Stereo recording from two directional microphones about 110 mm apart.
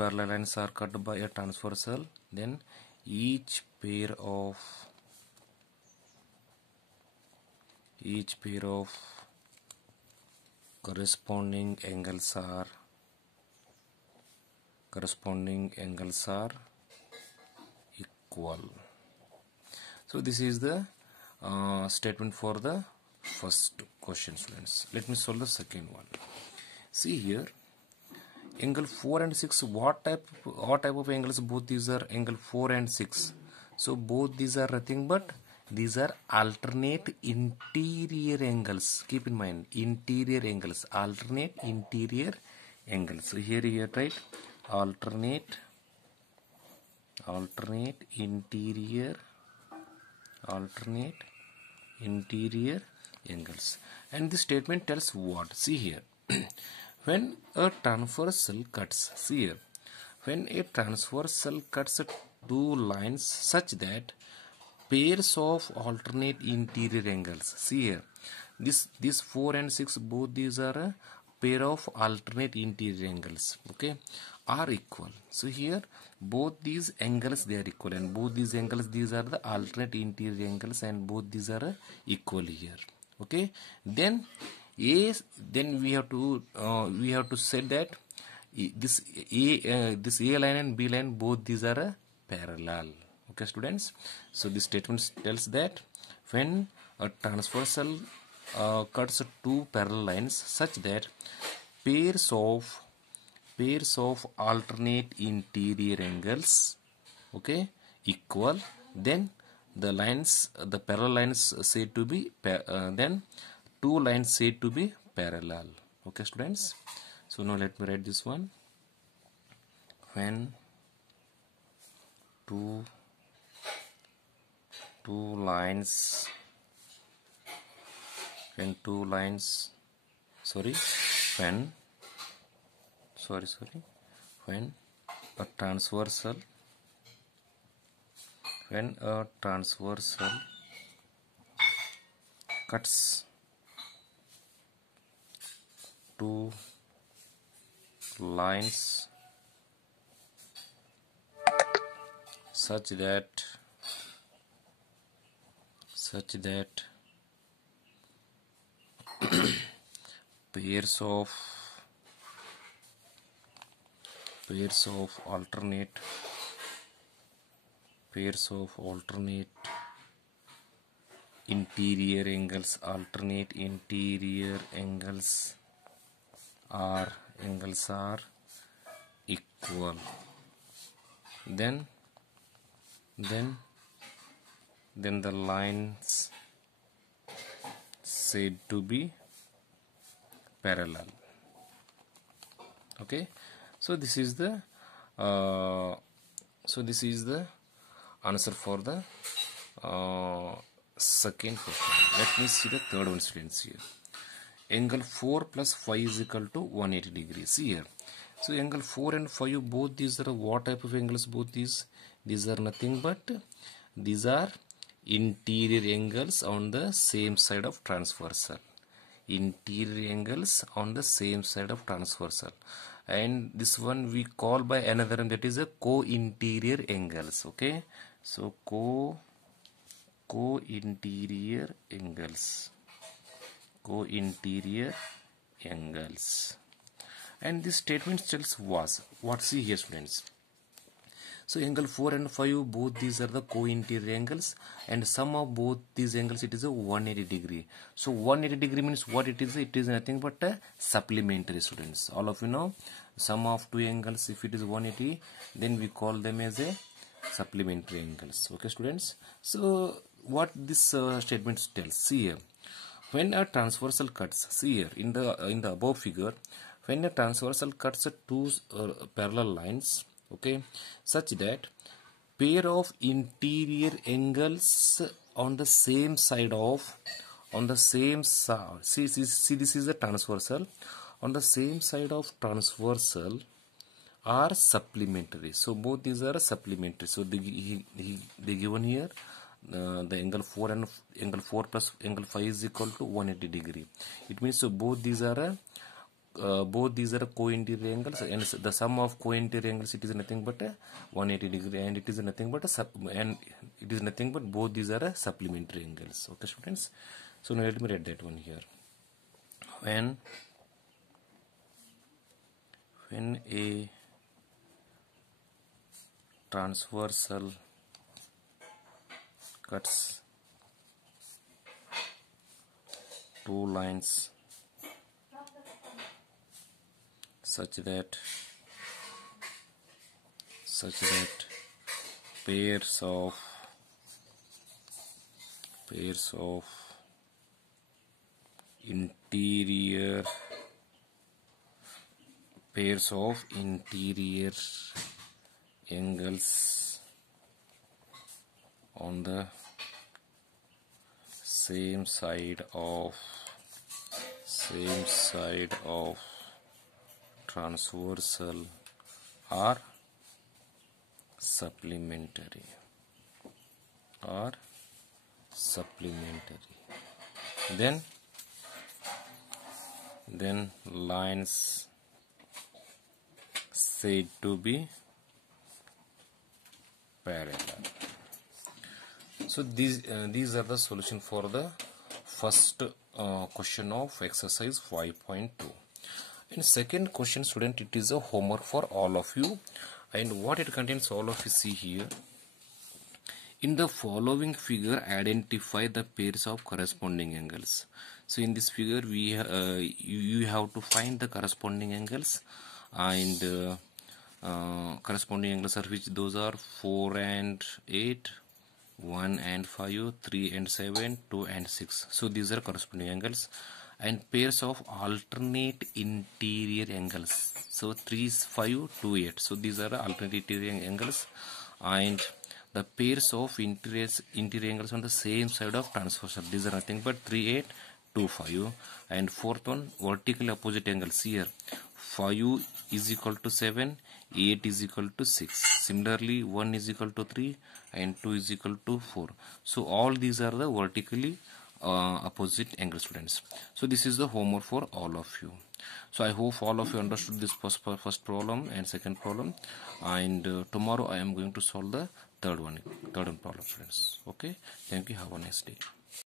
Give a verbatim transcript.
parallel lines are cut by a transversal, then each pair of each pair of corresponding angles are corresponding angles are equal. So this is the uh, statement for the first question, students. Let me solve the second one. See here, angle four and six, what type what type of angles? Both these are angle four and six. So both these are nothing but these are alternate interior angles. Keep in mind, interior angles, alternate interior angles. So here you write alternate alternate interior alternate interior angles. And this statement tells what? See here, when a transversal cuts, see here, when a transversal cuts two lines such that pairs of alternate interior angles, see here, this this four and six, both these are a pair of alternate interior angles, okay, are equal. So here both these angles, they are equal, and both these angles, these are the alternate interior angles, and both these are equal here, okay. Then A, then we have to uh, we have to say that this A uh, this A line and B line, both these are uh, parallel, okay, students. So this statement tells that when a transversal uh, cuts two parallel lines such that pairs of pairs of alternate interior angles, okay, equal, then the lines, the parallel lines said to be uh, then two lines said to be parallel, okay, students. So now let me write this one. When two two lines when two lines sorry when sorry sorry when a transversal when a transversal cuts two lines such that such that pairs of pairs of alternate pairs of alternate interior angles alternate interior angles are angles are equal, then then then the lines said to be parallel, okay. So this is the uh, so this is the answer for the uh, second question. Let me see the third one, students. Here, angle four plus five is equal to one hundred eighty degrees. See here, so angle four and five, both these are what type of angles? Both these these are nothing but these are interior angles on the same side of transversal. Interior angles on the same side of transversal, and this one we call by another name, that is a co-interior angles, okay. So co co-interior angles co-interior angles and this statement tells was what? See here, students, So angle four and five, both these are the co-interior angles, and sum of both these angles, it is a one hundred eighty degree. So one hundred eighty degree means what it is? It is nothing but a supplementary, students. All of you know, sum of two angles, if it is one hundred eighty, then we call them as a supplementary angles. Okay, students. So what this uh, statement tells, see here, when a transversal cuts, see here in the uh, in the above figure, when a transversal cuts two uh, parallel lines, okay, such that pair of interior angles on the same side of on the same side, see, see, see this is a transversal, on the same side of transversal are supplementary. So both these are supplementary. So they he, he, they given here uh, the angle four and angle four plus angle five is equal to one hundred eighty degree. It means so both these are a Uh, both these are co-interior angles, and the sum of co-interior angles, it is nothing but a one hundred eighty degree, and it is nothing but a sub and it is nothing but both these are a supplementary angles. Okay, students. So now let me write that one here. When when a transversal cuts two lines such that such that pairs of pairs of interior pairs of interior angles on the same side of same side of transversal are supplementary are supplementary then then lines said to be parallel. So these uh, these are the solution for the first uh, question of exercise five point two. In second question, student, it is a homework for all of you, and what it contains, all of you see here. In the following figure, identify the pairs of corresponding angles. So in this figure, we uh, you, you have to find the corresponding angles, and uh, uh, corresponding angles are which? Those are four and eight, one and five, three and seven, two and six. So these are corresponding angles. And pairs of alternate interior angles. So three is five, two, eight. So these are alternate interior angles, and the pairs of interior interior angles on the same side of transversal. These are nothing but three, eight, two, five. And fourth one, vertical opposite angles here. five is equal to seven, eight is equal to six. Similarly, one is equal to three, and two is equal to four. So all these are the vertically Uh, opposite angle, students. So this is the homework for all of you. So I hope all of you understood this first, first problem and second problem, and uh, tomorrow I am going to solve the third one third one problem, students. Okay, thank you, have a nice day.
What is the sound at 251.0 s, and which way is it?
Speech, 25° left (ahead or behind).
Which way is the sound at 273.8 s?
40° left (ahead or behind).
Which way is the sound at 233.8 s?
15° left (ahead or behind).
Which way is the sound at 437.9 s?
5° right (ahead or behind).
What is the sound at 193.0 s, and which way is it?
Speech, 15° left (ahead or behind).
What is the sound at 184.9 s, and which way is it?
Speech, 25° left (ahead or behind).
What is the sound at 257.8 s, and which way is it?
Speech, 40° left (ahead or behind).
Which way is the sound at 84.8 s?
25° left (ahead or behind).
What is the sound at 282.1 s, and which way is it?
Speech, 45° left (ahead or behind).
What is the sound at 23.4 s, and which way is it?
Speech, 25° left (ahead or behind).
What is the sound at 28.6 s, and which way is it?
Speech, 25° left (ahead or behind).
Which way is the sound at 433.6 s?
10° left (ahead or behind).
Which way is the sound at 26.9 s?
25° left (ahead or behind).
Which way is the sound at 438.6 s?
5° left (ahead or behind).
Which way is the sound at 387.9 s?
35° left (ahead or behind).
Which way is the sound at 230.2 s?
15° left (ahead or behind).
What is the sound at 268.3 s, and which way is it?
Speech, 45° left (ahead or behind).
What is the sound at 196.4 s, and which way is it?
Speech, 40° left (ahead or behind).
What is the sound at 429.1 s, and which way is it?
Speech, 15° left (ahead or behind).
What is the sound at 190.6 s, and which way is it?
Speech, 25° left (ahead or behind).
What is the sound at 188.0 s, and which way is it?
Speech, 20° left (ahead or behind).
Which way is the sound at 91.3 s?
20° left (ahead or behind).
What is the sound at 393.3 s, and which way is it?
Speech, 15° left (ahead or behind).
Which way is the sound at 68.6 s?
20° left (ahead or behind).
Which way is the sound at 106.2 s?
30° left (ahead or behind).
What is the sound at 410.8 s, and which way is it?
Speech, 10° left (ahead or behind).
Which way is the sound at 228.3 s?
15° left (ahead or behind).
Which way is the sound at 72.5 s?
35° left (ahead or behind).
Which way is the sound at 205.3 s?
25° left (ahead or behind).